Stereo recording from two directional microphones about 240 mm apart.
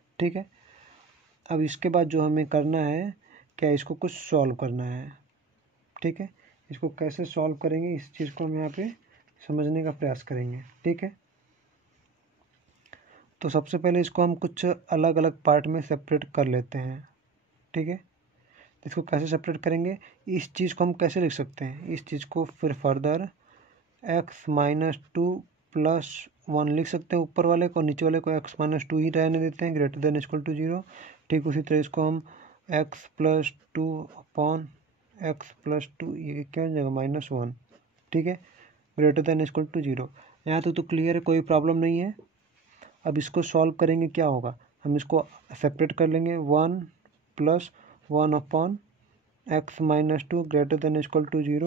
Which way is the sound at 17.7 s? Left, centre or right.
Right.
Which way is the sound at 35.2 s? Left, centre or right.
Right.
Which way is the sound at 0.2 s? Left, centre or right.
Right.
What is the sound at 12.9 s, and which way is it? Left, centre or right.
Speech, right.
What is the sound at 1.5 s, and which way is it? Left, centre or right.
Speech, right.